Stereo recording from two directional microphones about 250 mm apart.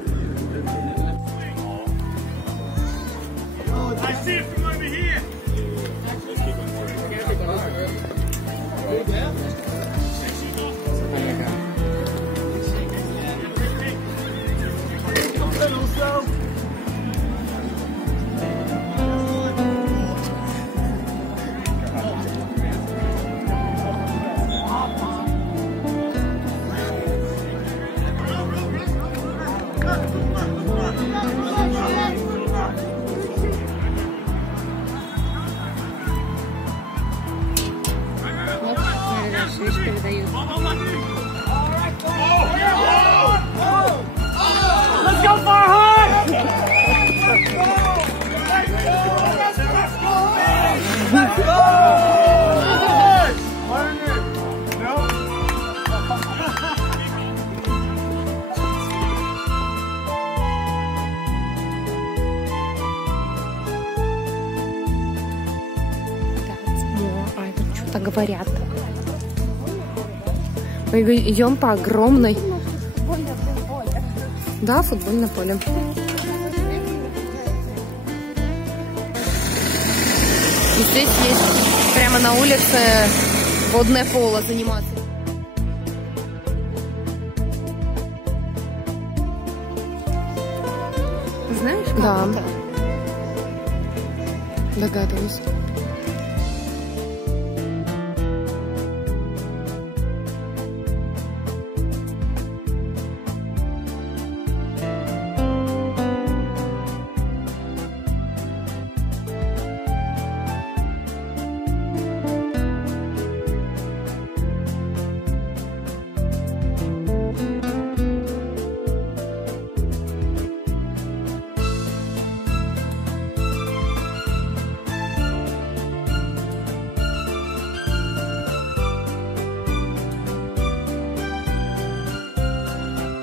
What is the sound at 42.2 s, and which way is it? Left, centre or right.
Music, left.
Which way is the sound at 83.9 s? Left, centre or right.
Centre.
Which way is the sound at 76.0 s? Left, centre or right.
Right.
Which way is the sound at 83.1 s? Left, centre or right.
Right.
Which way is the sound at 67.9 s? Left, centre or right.
Centre.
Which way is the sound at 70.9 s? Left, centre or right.
Centre.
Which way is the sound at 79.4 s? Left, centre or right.
Left.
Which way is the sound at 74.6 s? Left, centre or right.
Centre.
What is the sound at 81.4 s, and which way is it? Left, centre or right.
Music, centre.